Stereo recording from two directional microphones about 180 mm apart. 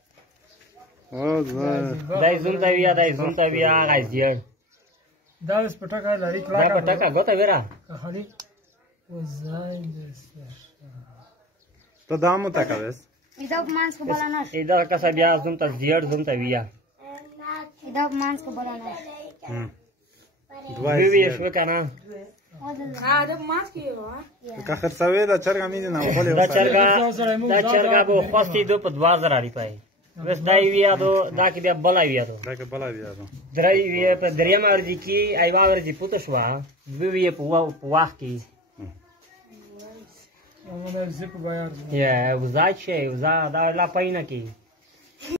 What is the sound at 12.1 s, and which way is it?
A man's voice, 15° right (ahead or behind).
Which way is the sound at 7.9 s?
20° right (ahead or behind).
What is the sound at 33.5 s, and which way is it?
A man's voice, 55° right (ahead or behind).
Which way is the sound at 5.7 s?
15° right (ahead or behind).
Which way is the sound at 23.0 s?
60° right (ahead or behind).